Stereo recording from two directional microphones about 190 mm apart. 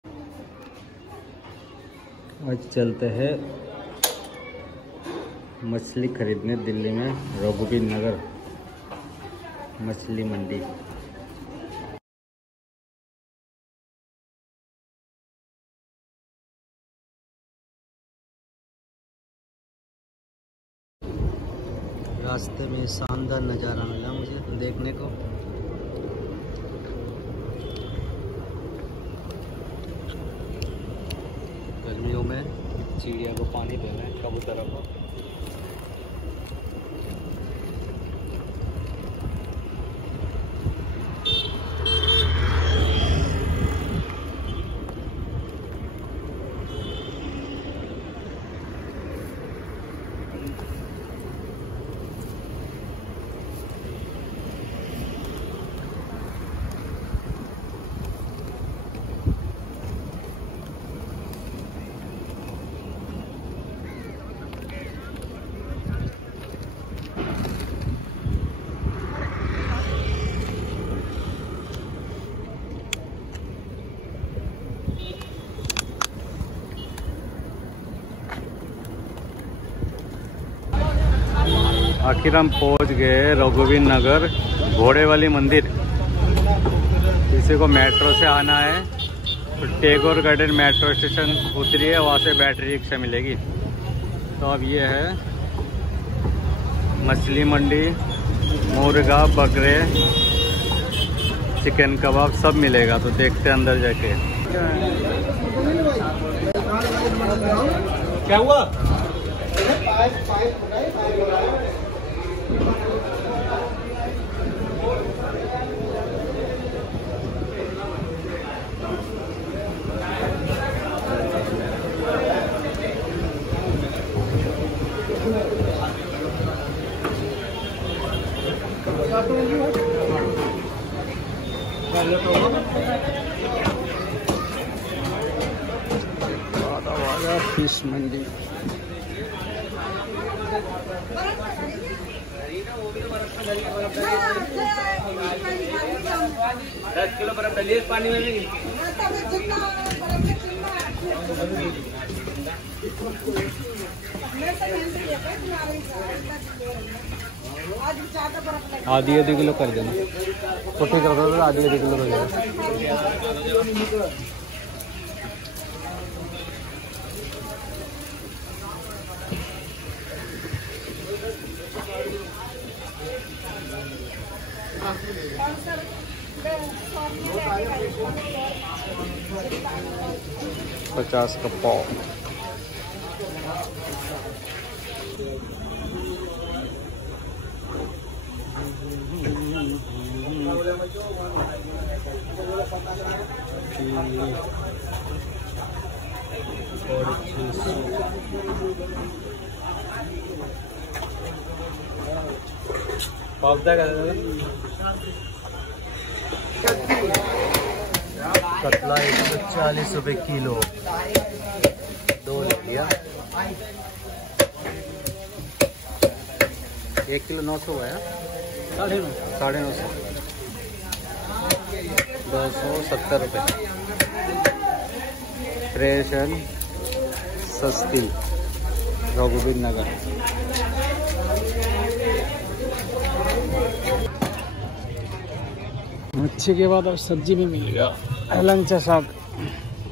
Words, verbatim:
आज चलते हैं मछली खरीदने दिल्ली में रघुबीर नगर मछली मंडी। रास्ते में शानदार नज़ारा मिला मुझे देखने को। गर्मियों में चिड़िया को पानी देना है, कबूतरों को। आखिर हम पहुंच गए रघुबीर नगर घोड़े वाली मंदिर। किसी को मेट्रो से आना है तो टैगोर गार्डन मेट्रो स्टेशन उतरिए, वहाँ से बैटरी रिक्शा मिलेगी। तो अब ये है मछली मंडी, मुर्गा, बकरे, चिकन कबाब सब मिलेगा। तो देखते हैं अंदर जाके क्या हुआ। फिश मंडी दस किलो बर्फ डालिए पानी में भी। आधी आधी किलो कर देना, छोटी कर दो तो आधी आधी किलो हो जाएगा। पचास का पाव। कतला एक सौ चालीस रुपए किलो, दो ले लिया। एक किलो नौ सौ है, साढ़े नौ साढ़े नौ सौ दो सौ सत्तर रुपये। फ्रेश एंड सस्ती रघुबीर नगर। मच्छी के बाद अब सब्जी भी मिलेगा, लंचा साग।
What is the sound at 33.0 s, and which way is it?
Speech, 35° left (ahead or behind).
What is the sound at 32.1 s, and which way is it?
Vehicle, 25° left (ahead or behind).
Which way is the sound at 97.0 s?
10° left (ahead or behind).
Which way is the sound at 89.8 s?
10° left (ahead or behind).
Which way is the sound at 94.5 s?
20° left (ahead or behind).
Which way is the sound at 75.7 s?
30° left (ahead or behind).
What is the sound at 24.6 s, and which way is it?
Speech, 25° left (ahead or behind).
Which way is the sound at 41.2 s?
30° left (ahead or behind).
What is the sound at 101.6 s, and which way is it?
Speech, 15° left (ahead or behind).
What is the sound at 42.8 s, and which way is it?
Vehicle, 35° right (ahead or behind).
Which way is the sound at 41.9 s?
15° left (ahead or behind).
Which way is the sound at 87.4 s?
15° left (ahead or behind).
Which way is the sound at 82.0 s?
15° left (ahead or behind).